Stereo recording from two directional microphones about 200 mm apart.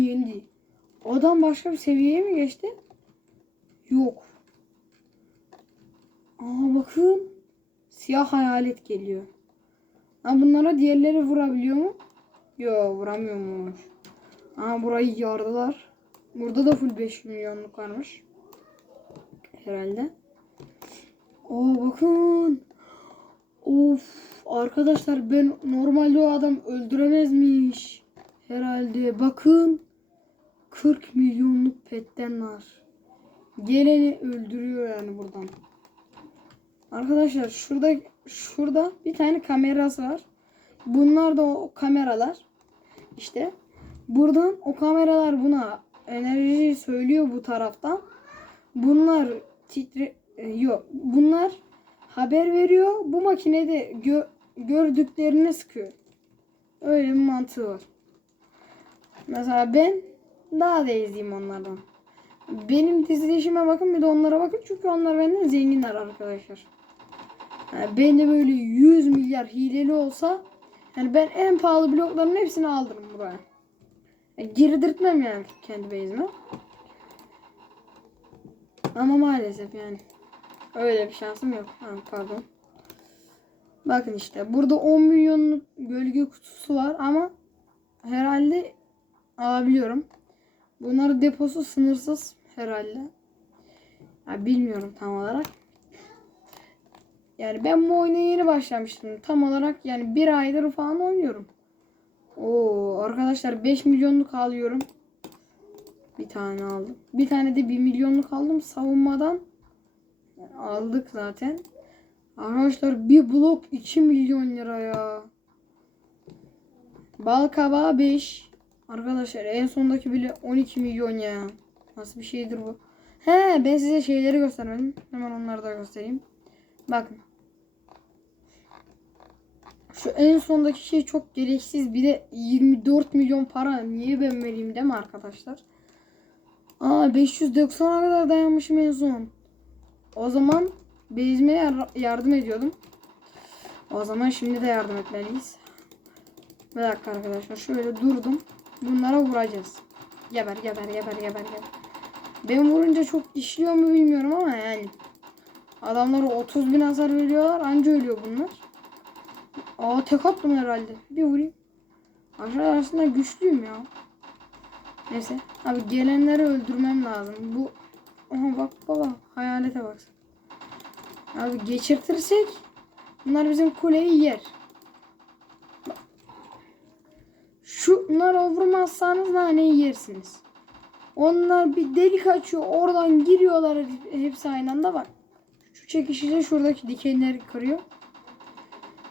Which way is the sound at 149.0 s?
5° right (ahead or behind).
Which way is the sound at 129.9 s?
5° right (ahead or behind).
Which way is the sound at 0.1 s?
10° right (ahead or behind).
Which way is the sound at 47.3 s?
10° right (ahead or behind).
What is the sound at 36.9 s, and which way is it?
Speech, 15° right (ahead or behind).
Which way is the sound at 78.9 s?
10° right (ahead or behind).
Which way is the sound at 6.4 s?
15° right (ahead or behind).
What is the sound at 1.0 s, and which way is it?
Speech, 15° right (ahead or behind).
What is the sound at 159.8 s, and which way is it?
Speech, 5° right (ahead or behind).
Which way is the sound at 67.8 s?
10° right (ahead or behind).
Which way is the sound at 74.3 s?
5° right (ahead or behind).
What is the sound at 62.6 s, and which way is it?
A woman's voice, 10° right (ahead or behind).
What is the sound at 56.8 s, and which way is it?
A woman's voice, 10° right (ahead or behind).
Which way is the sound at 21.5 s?
15° right (ahead or behind).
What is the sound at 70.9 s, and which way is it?
Speech, 10° right (ahead or behind).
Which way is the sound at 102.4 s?
5° right (ahead or behind).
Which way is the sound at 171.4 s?
5° right (ahead or behind).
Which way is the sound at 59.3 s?
10° right (ahead or behind).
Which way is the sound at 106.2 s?
5° right (ahead or behind).